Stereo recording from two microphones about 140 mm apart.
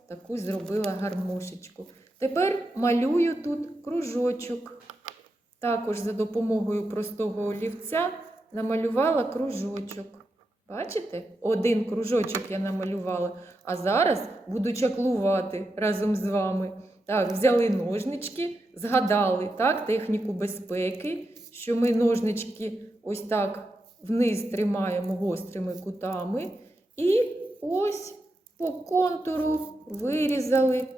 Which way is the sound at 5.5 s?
20° left (ahead or behind).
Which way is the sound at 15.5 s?
20° left (ahead or behind).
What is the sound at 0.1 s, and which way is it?
Speech, 20° left (ahead or behind).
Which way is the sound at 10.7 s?
20° left (ahead or behind).